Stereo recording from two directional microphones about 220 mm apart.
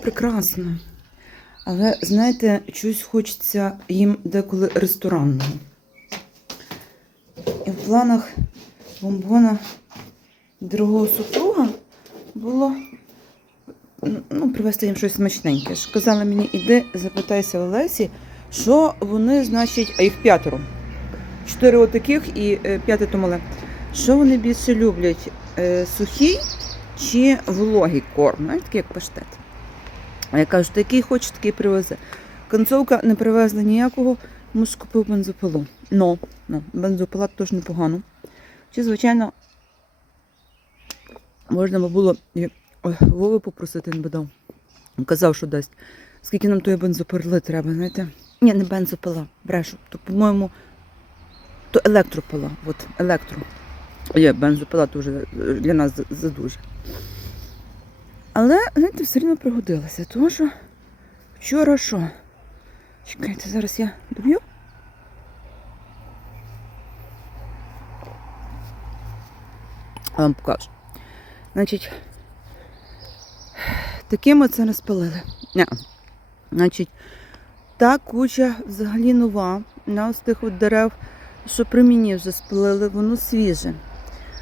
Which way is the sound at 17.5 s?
Centre (ahead or behind).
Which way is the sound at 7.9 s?
10° left (ahead or behind).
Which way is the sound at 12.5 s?
Centre (ahead or behind).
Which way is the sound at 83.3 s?
15° left (ahead or behind).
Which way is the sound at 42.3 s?
5° left (ahead or behind).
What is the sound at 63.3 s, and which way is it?
A woman's voice, 5° left (ahead or behind).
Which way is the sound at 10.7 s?
5° left (ahead or behind).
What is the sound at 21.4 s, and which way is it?
Speech, 10° right (ahead or behind).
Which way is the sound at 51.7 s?
Centre (ahead or behind).